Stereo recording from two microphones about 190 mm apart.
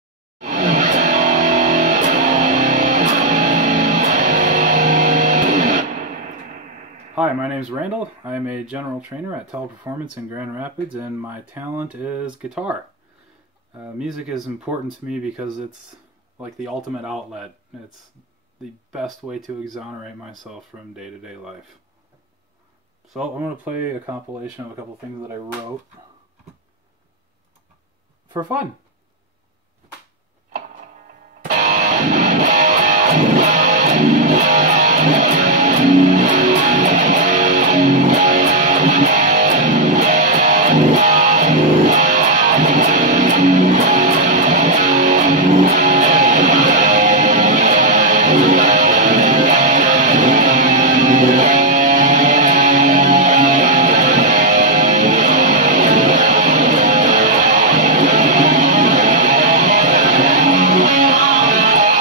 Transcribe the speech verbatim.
Hi, my name is Randall. I am a general trainer at Teleperformance in Grand Rapids, and my talent is guitar. Uh, music is important to me because it's like the ultimate outlet. It's the best way to exonerate myself from day-to-day life. So I'm going to play a compilation of a couple things that I wrote for fun.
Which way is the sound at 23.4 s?
10° right (ahead or behind).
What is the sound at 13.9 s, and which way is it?
Speech, 5° right (ahead or behind).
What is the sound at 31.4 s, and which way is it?
Music, 45° right (ahead or behind).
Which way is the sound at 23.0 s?
Centre (ahead or behind).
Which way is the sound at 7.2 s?
5° right (ahead or behind).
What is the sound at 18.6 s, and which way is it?
Speech, centre (ahead or behind).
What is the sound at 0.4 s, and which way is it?
Music, 40° right (ahead or behind).